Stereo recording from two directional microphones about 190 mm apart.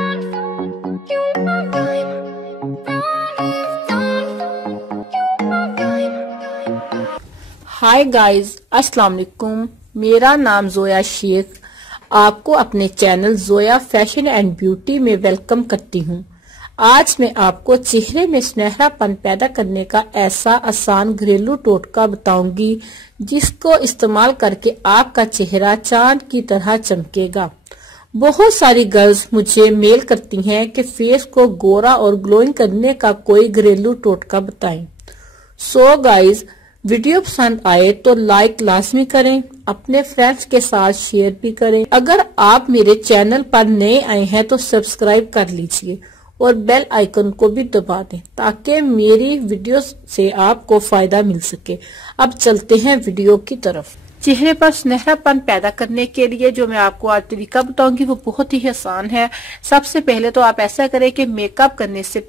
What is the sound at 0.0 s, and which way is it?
Music, centre (ahead or behind).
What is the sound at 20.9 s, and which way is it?
Speech, 25° right (ahead or behind).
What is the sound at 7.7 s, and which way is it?
A woman's voice, 35° right (ahead or behind).